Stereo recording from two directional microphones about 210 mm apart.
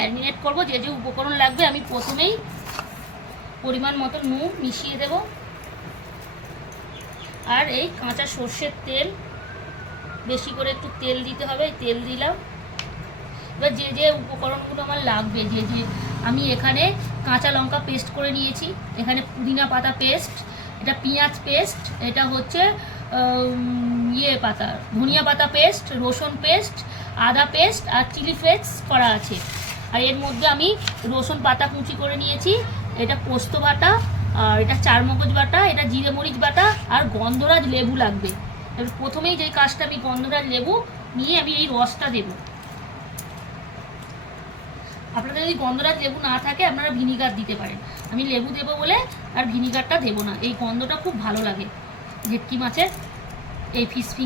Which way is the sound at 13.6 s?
40° right (ahead or behind).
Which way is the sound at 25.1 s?
45° right (ahead or behind).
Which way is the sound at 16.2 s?
45° right (ahead or behind).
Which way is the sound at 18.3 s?
40° right (ahead or behind).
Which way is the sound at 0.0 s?
50° right (ahead or behind).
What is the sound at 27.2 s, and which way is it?
A woman's voice, 45° right (ahead or behind).